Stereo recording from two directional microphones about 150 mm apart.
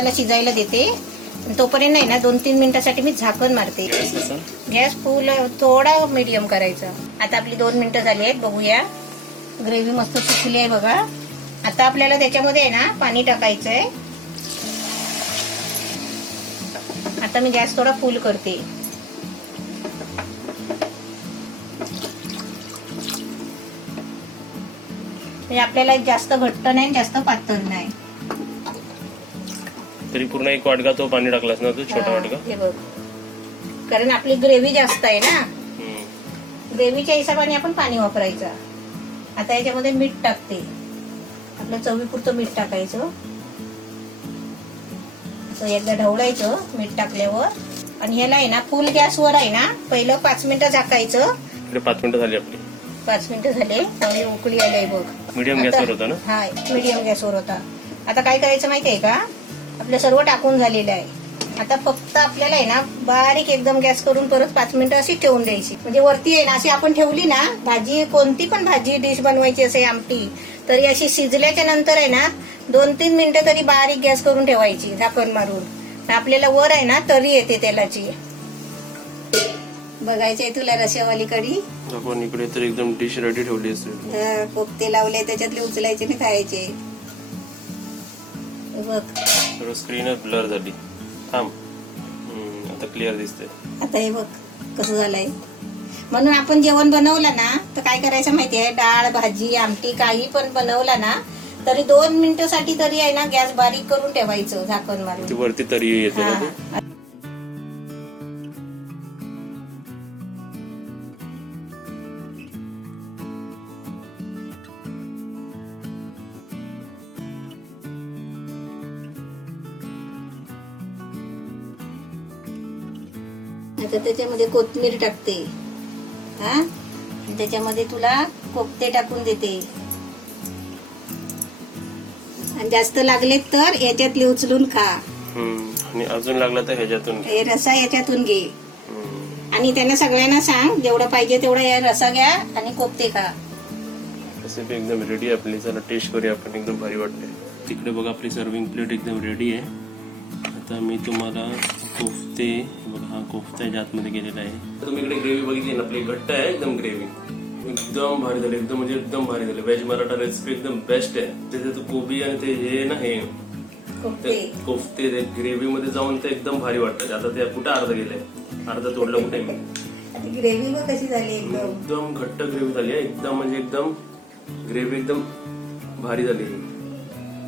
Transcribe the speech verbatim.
मला शिजायला देते. तोपर्यंत नाही ना दोन तीन मिनिटासाठी मी झाकण मारते. गॅस फुल थोडा मीडियम करायचा. आता आपली दोन मिनिटं झाली आहेत. बघूया ग्रेव्ही मस्त सुकली आहे बघा. आता आपल्याला त्याच्यामध्ये आहे ना पाणी टाकायचं आहे. आता मी गॅस थोडा फुल करते. म्हणजे आपल्याला जास्त घट्ट नाही जास्त पातळ नाही. तरी पूर्ण एक वाटका तो पाणी टाकलास ना तू छोटा वाटका. हे बघ कारण आपली ग्रेव्ही जास्त आहे ना. ग्रेव्हीच्या हिशोबाने आपण पाणी वापरायचं. आता याच्यामध्ये मीठ टाकते. आपलं चवीपुरतं मीठ टाकायचं. असं एकदा ढवळायचं मीठ टाकल्यावर. आणि ह्याला आहे ना फुल गॅसवर आहे ना पहिलं पाच मिनिटं झाकायचं. पाच मिनिटं झाली आपली. पाच मिनिटं झाले. चांगली उकळी आली बघ. मीडियम गॅसवर होता ना. हा मीडियम गॅसवर होता. आता काय करायचं माहितीये का आपलं सर्व टाकून झालेलं आहे. आता फक्त आपल्याला आहे ना बारीक एकदम गॅस करून परत पाच मिनिटं अशी ठेवून द्यायची. म्हणजे वरती आहे ना अशी आपण ठेवली ना भाजी कोणती पण भाजी डिश बनवायची असे आमटी तरी अशी शिजल्याच्या नंतर आहे ना दोन तीन मिनिटं तरी बारीक गॅस करून ठेवायची झाकण मारून. आपल्याला वर आहे ना तरी येते तेलाची. बघायची आहे तुला रशावाली कढी. आपण इकडे तर एकदम डिश रेडी ठेवली असते. कोफ्ते लावले त्याच्यातले उचलायचे आणि खायचे. बघ स्क्रीन ब्लर झाली. थांब आता क्लिअर दिसते. आता हे बघ कसं झालंय. म्हणून आपण जेवण बनवलं ना तर काय करायचं माहितीये डाळ भाजी आमटी काही पण बनवला ना तरी दोन मिनिटासाठी तरी आहे ना गॅस बारीक करून ठेवायचं झाकण मारून. वरती तरी येते ना. आता त्याच्यामध्ये कोथिंबीर टाकते. हा त्याच्यामध्ये तुला कोफ्ते टाकून देते. आणि जास्त लागले तर याच्यातले उचलून खा. आणि अजून लागला तर ह्याच्यातून हे रसा याच्यातून घे. आणि त्यांना सगळ्यांना सांग जेवढं पाहिजे तेवढा या रसा घ्या आणि कोफ्ते खा. रेसिपी एकदम रेडी आपली. चला टेस्ट करूया आपण. एकदम भारी वाटते. तिकडे बघा आपली सर्विंग प्लेट एकदम रेडी आहे. आता मी तुम्हाला कोफ्ते बघा हा कोफ्ता आहे आतमध्ये गेलेला आहे. तुम्ही इकडे ग्रेव्ही बघितली ना आपली घट्ट आहे एकदम ग्रेव्ही. एकदम भारी झाली. एकदम म्हणजे एकदम भारी झाली. व्हेज मराठा रेसिपी एकदम बेस्ट आहे. त्याच्यात कोबी आणि ते हे ना हे कोफ्ते ग्रेव्ही मध्ये जाऊन ते एकदम भारी वाटतात. आता ते कुठं अर्धा गेलंय अर्धा तोडलं कुठे. ग्रेव्ही कशी झाली एकदम घट्ट ग्रेव्ही झाली. एकदम म्हणजे एकदम ग्रेव्ही एकदम भारी झाली.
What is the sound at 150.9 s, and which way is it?
Speech, 5° left (ahead or behind).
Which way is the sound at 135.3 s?
10° right (ahead or behind).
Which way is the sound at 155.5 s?
5° left (ahead or behind).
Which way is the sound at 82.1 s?
5° right (ahead or behind).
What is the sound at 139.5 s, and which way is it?
A woman's voice, 50° right (ahead or behind).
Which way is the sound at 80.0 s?
60° right (ahead or behind).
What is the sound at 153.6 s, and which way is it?
Speech, 5° left (ahead or behind).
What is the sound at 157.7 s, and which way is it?
A man's voice, 10° left (ahead or behind).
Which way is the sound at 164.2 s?
5° left (ahead or behind).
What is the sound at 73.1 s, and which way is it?
A woman's voice, 90° right.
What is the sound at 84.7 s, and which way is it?
A woman's voice, 85° right.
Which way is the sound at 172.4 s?
10° left (ahead or behind).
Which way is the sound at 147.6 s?
5° left (ahead or behind).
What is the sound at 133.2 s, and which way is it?
A woman's voice, 55° right (ahead or behind).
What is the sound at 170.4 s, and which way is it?
A woman's voice, 20° right (ahead or behind).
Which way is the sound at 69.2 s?
90° right.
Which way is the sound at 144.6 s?
5° right (ahead or behind).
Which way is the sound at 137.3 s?
65° right (ahead or behind).